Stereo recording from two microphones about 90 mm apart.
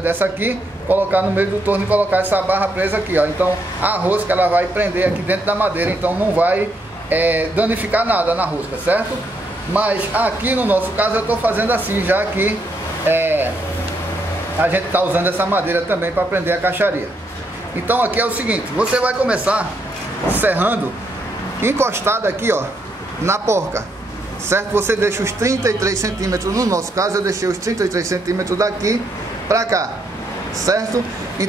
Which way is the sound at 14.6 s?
20° right (ahead or behind).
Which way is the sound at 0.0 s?
20° right (ahead or behind).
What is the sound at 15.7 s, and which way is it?
A man's voice, 25° right (ahead or behind).